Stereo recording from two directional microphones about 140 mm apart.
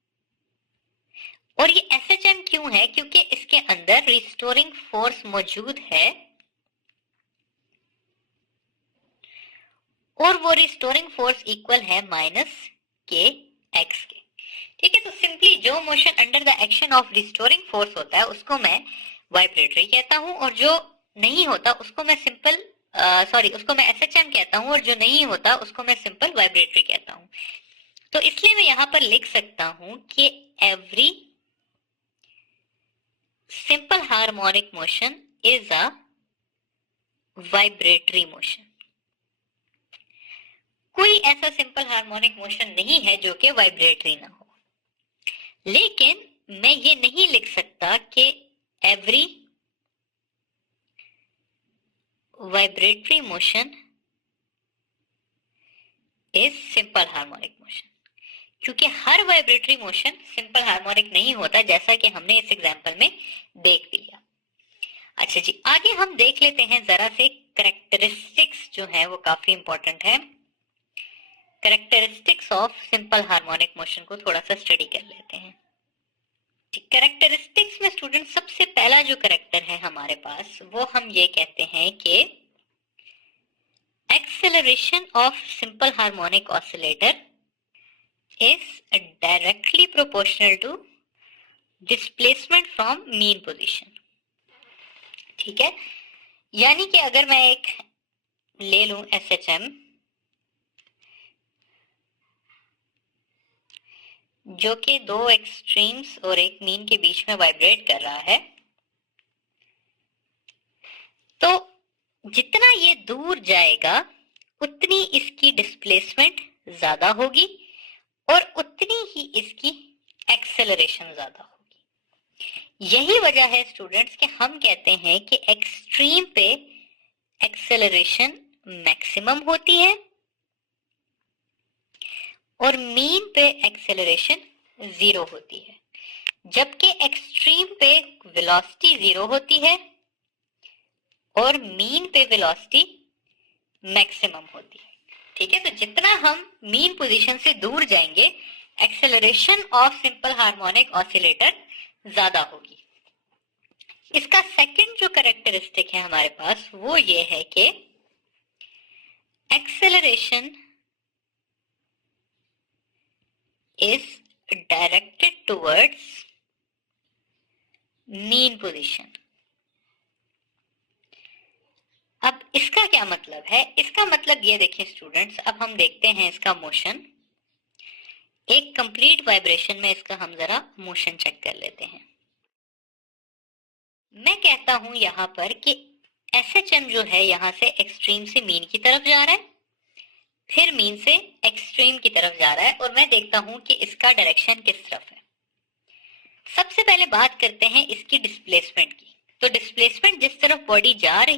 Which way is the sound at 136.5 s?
35° left (ahead or behind).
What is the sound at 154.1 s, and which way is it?
A woman's voice, 30° left (ahead or behind).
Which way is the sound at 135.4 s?
35° left (ahead or behind).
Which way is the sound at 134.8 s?
35° left (ahead or behind).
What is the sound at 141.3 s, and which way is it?
A woman's voice, 35° left (ahead or behind).